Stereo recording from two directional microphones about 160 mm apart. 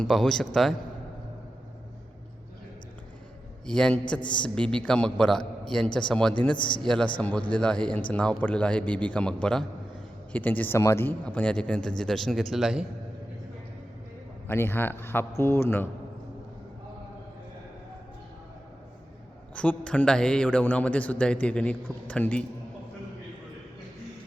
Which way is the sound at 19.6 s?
5° left (ahead or behind).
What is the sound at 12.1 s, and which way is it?
A man's voice, centre (ahead or behind).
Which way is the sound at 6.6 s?
30° left (ahead or behind).